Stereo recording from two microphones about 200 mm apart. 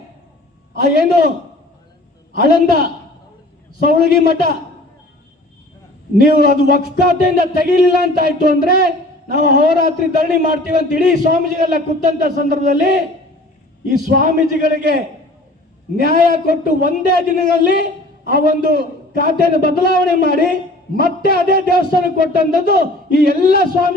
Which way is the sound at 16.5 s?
50° left (ahead or behind).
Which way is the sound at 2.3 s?
50° left (ahead or behind).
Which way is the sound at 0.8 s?
50° left (ahead or behind).